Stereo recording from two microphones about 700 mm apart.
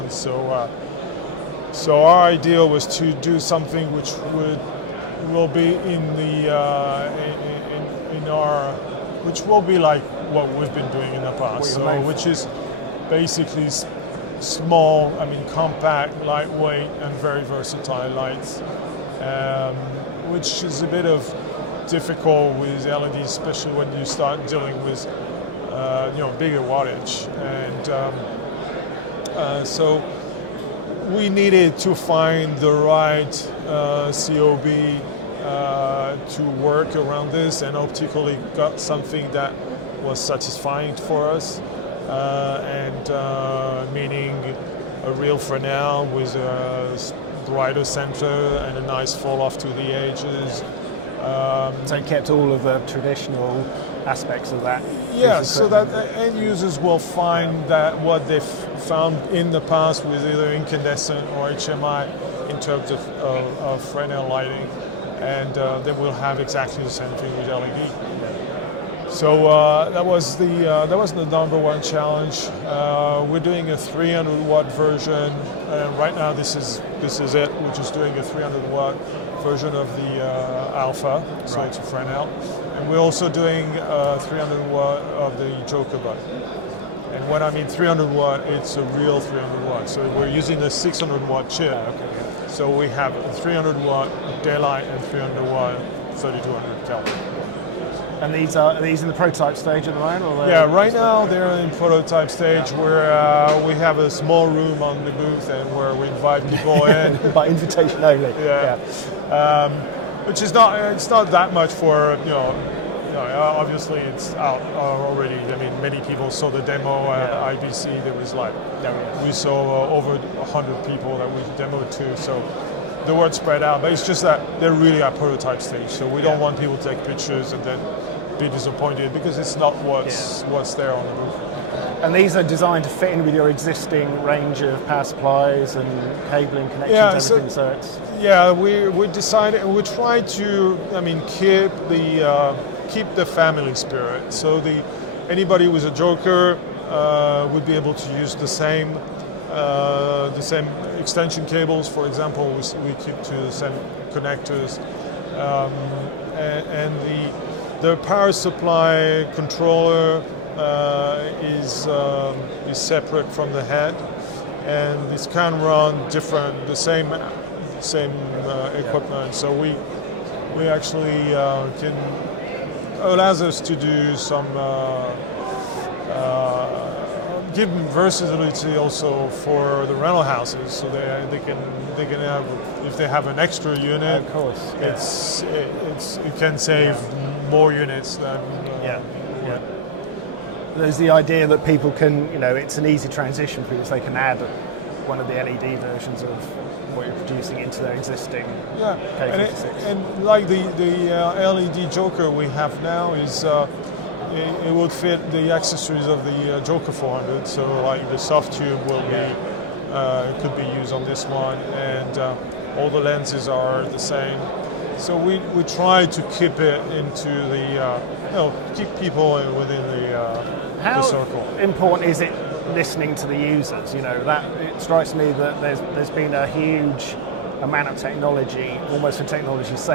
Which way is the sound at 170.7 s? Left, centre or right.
Left.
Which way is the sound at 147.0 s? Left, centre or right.
Left.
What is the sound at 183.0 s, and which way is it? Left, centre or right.
Speech, left.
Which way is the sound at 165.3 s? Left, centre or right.
Left.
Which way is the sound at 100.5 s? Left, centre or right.
Left.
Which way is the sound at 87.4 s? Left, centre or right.
Left.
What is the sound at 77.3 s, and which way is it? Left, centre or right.
Speech, left.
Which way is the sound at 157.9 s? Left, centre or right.
Left.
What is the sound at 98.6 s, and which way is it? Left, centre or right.
Speech, right.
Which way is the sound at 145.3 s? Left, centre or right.
Left.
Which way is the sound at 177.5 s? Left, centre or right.
Left.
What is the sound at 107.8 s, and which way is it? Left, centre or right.
Speech, right.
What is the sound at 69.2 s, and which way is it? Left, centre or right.
Speech, left.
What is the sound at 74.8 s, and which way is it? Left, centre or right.
Speech, left.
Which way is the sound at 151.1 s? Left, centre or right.
Left.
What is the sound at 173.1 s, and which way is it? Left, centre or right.
Speech, left.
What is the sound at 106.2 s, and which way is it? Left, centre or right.
Speech, left.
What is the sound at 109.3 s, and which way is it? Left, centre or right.
Speech, left.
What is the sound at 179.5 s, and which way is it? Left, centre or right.
Speech, left.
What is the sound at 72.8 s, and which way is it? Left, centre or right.
Speech, left.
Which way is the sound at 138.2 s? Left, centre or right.
Left.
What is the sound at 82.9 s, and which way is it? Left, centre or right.
Speech, left.